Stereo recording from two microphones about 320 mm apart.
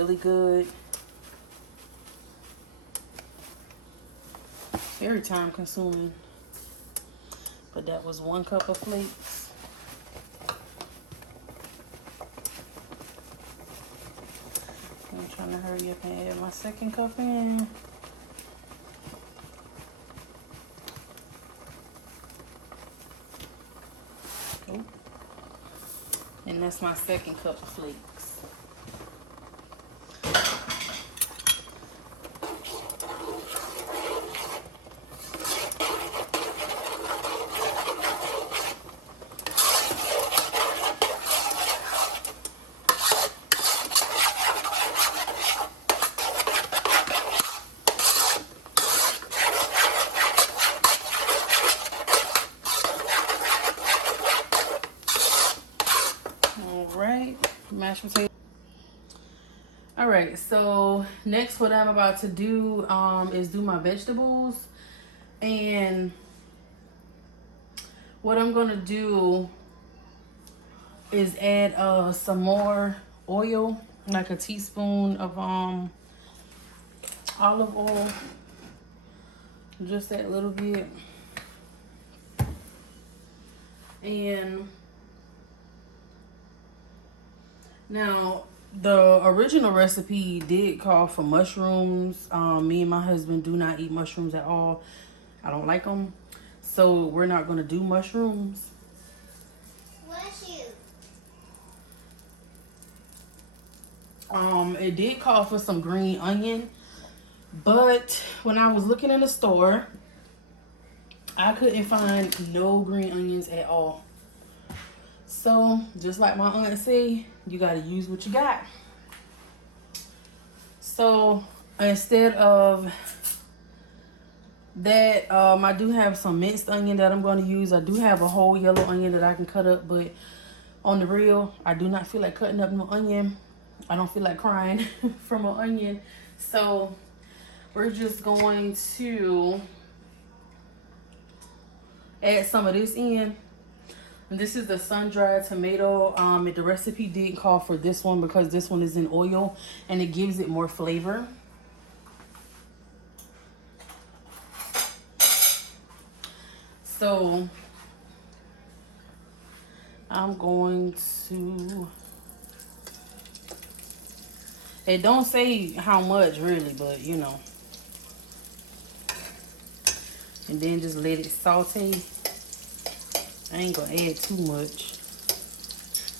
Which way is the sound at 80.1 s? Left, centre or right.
Right.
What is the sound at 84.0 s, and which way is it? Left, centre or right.
Speech, right.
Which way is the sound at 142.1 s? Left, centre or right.
Right.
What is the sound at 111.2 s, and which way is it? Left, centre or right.
Speech, left.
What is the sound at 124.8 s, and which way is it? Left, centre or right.
Speech, right.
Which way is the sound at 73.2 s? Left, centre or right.
Centre.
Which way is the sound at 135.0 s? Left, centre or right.
Right.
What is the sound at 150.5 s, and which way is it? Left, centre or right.
Speech, centre.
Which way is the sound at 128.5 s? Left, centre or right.
Right.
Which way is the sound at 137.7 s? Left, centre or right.
Right.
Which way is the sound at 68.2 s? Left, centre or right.
Right.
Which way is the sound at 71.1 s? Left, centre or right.
Right.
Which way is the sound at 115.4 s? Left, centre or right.
Left.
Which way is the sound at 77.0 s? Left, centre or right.
Right.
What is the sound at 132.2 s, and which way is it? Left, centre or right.
Speech, right.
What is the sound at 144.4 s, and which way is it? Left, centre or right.
Speech, right.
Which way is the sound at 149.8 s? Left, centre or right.
Centre.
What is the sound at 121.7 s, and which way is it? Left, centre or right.
Speech, right.